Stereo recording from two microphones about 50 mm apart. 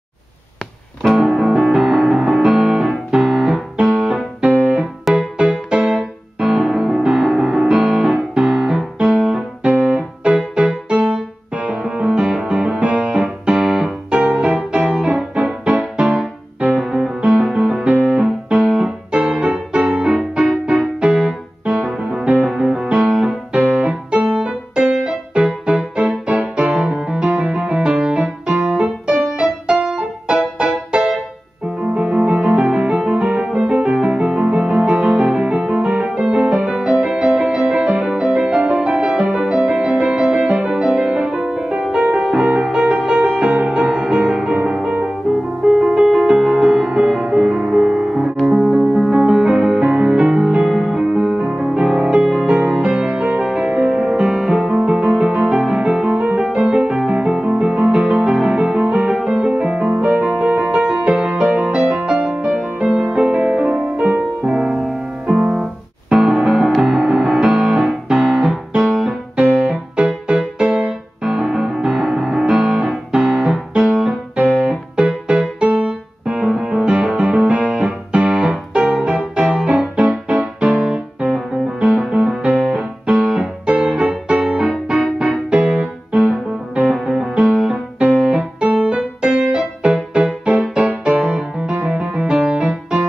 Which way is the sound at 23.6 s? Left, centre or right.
Right.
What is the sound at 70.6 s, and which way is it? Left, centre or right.
Music, right.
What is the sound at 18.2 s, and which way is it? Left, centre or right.
Keyboard, centre.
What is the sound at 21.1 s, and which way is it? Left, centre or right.
Music, centre.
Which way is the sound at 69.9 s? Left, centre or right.
Centre.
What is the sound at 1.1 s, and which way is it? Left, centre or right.
Music, centre.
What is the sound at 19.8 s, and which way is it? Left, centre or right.
Music, right.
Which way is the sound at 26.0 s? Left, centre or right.
Right.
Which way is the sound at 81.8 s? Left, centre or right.
Right.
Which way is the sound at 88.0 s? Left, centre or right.
Right.